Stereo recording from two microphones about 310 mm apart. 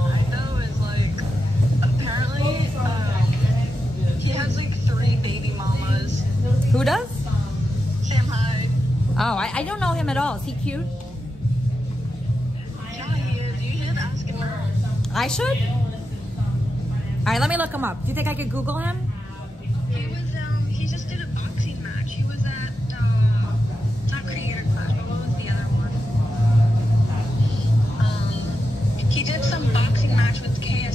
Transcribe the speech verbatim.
I know is like, apparently, um, he has like three baby mamas. Who does? Sam Hyde. Oh, I, I don't know him at all. Is he cute? Yeah, he is. You should ask him out. I should? All right, let me look him up. Do you think I could Google him? He was, um, he just did a boxing match. He was at, uh, not Creator Clash, but what was the other one? Um, he did some boxing match with K S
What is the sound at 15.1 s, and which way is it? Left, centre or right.
A woman's voice, centre.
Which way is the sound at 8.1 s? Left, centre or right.
Centre.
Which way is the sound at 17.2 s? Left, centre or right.
Centre.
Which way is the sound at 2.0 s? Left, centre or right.
Centre.